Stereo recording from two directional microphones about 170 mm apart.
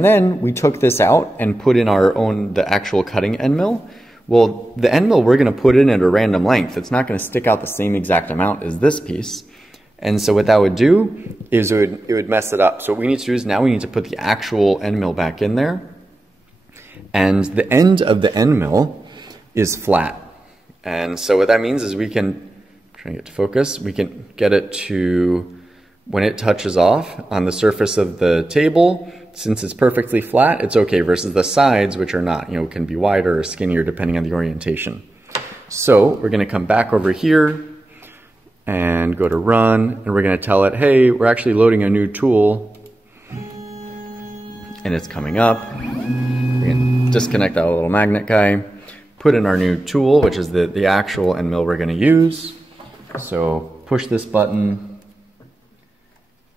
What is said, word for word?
Then we took this out and put in our own, the actual cutting end mill. Well, the end mill we're going to put in at a random length. It's not going to stick out the same exact amount as this piece. And so what that would do is it would, it would mess it up. So what we need to do is now we need to put the actual end mill back in there. And the end of the end mill is flat. And so what that means is we can, try to get to focus, we can get it to, when it touches off on the surface of the table, since it's perfectly flat, it's okay, versus the sides, which are not, you know, can be wider or skinnier depending on the orientation. So we're going to come back over here and go to run, and we're going to tell it, hey, we're actually loading a new tool, and it's coming up. We can disconnect that little magnet guy, put in our new tool, which is the, the actual end mill we're going to use. So push this button,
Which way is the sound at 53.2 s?
5° right (ahead or behind).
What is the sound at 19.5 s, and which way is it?
Speech, 15° right (ahead or behind).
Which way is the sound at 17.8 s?
30° right (ahead or behind).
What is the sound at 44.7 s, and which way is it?
Speech, 5° left (ahead or behind).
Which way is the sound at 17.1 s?
5° right (ahead or behind).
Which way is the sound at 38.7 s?
10° right (ahead or behind).